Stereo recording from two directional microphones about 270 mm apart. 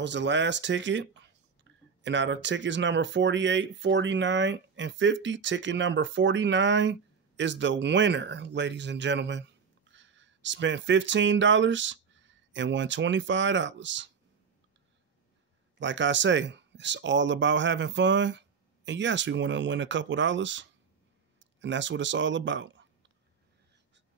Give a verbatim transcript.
was the last ticket. And out of tickets number forty-eight, forty-nine, and fifty, ticket number forty-nine is the winner, ladies and gentlemen. Spent fifteen dollars and won twenty-five dollars. Like I say, it's all about having fun. And yes, we want to win a couple dollars. And that's what it's all about.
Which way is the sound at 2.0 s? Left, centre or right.
Right.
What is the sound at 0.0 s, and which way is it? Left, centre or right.
Speech, right.